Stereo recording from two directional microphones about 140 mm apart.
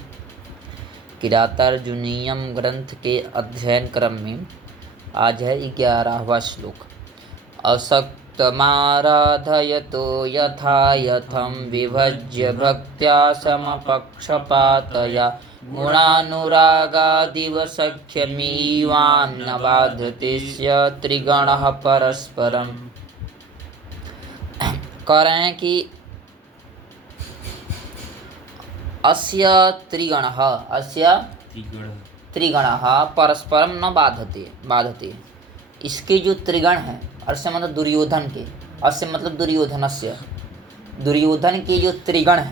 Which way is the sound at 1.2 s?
35° right (ahead or behind).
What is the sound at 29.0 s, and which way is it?
Speech, 35° right (ahead or behind).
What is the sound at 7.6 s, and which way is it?
Speech, 30° right (ahead or behind).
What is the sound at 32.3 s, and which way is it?
A woman's voice, 30° right (ahead or behind).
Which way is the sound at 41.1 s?
25° right (ahead or behind).